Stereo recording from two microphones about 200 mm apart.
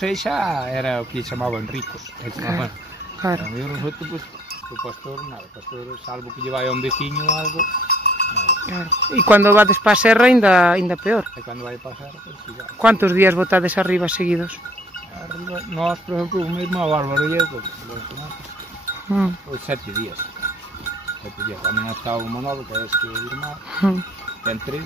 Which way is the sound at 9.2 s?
10° right (ahead or behind).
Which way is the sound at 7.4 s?
45° left (ahead or behind).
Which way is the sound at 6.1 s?
5° right (ahead or behind).